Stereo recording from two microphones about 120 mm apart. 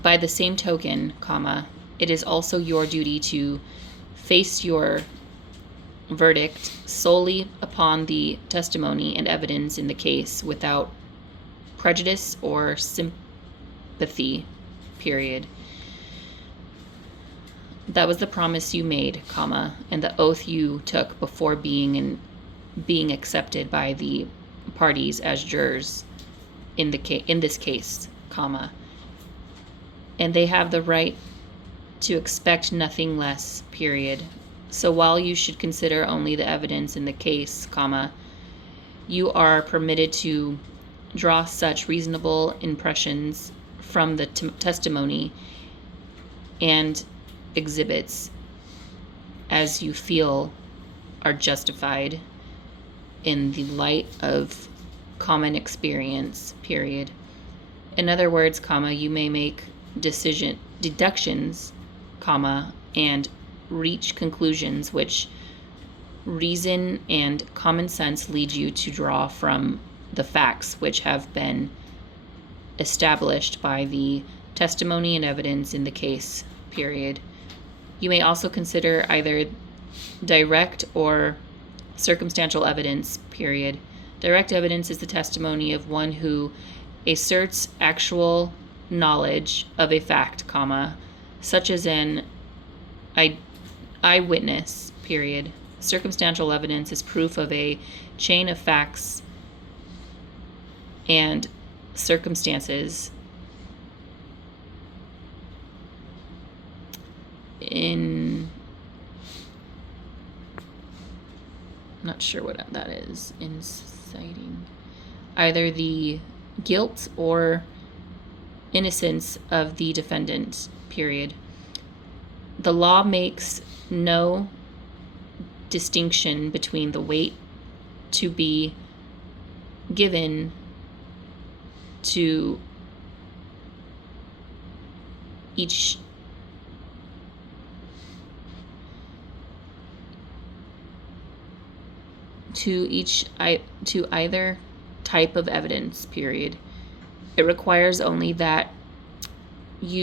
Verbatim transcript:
By the same token, comma, it is also your duty to face your verdict solely upon the testimony and evidence in the case without prejudice or sympathy, period. That was the promise you made, comma, and the oath you took before being in, being accepted by the parties as jurors in the ca- in this case, comma. And they have the right to expect nothing less, period. So while you should consider only the evidence in the case, comma, you are permitted to draw such reasonable impressions from the t- testimony and exhibits as you feel are justified in the light of common experience, period. In other words, comma, you may make decision deductions, comma, and reach conclusions which reason and common sense lead you to draw from the facts which have been established by the testimony and evidence in the case, period. You may also consider either direct or circumstantial evidence, period. Direct evidence is the testimony of one who asserts actual knowledge of a fact, comma, such as an eye- eyewitness, period. Circumstantial evidence is proof of a chain of facts and circumstances in, I'm not sure what that is, inciting either the guilt or innocence of the defendant, period. The law makes no distinction between the weight to be given to each to each to either type of evidence, period. It requires only that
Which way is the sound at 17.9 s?
60° right (ahead or behind).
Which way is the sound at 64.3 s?
55° right (ahead or behind).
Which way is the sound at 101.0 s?
65° right (ahead or behind).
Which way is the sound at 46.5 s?
60° right (ahead or behind).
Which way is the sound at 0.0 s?
60° right (ahead or behind).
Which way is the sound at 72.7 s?
60° right (ahead or behind).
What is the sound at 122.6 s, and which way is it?
Speech, 55° right (ahead or behind).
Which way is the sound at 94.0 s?
60° right (ahead or behind).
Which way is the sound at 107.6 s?
60° right (ahead or behind).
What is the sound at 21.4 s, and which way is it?
Speech, 55° right (ahead or behind).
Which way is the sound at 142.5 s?
50° right (ahead or behind).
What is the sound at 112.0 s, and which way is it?
Speech, 45° right (ahead or behind).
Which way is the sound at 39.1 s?
55° right (ahead or behind).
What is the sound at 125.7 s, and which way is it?
Speech, 60° right (ahead or behind).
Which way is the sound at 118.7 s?
55° right (ahead or behind).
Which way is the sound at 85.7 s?
60° right (ahead or behind).